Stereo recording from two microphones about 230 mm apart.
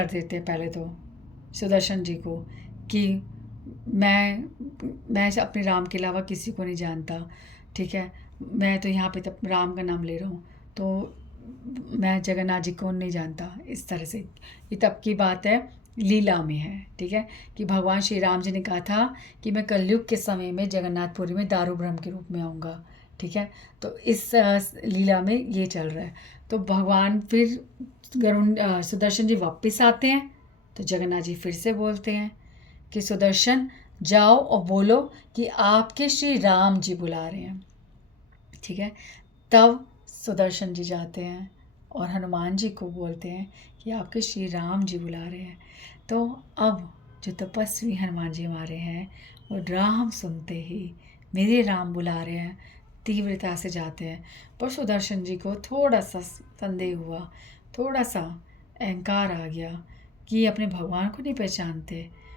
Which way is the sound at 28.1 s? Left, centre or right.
Right.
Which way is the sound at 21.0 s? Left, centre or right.
Right.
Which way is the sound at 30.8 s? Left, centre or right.
Right.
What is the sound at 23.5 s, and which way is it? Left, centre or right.
Speech, right.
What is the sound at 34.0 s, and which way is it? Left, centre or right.
Speech, right.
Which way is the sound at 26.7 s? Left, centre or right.
Left.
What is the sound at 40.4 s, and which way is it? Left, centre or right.
A woman's voice, right.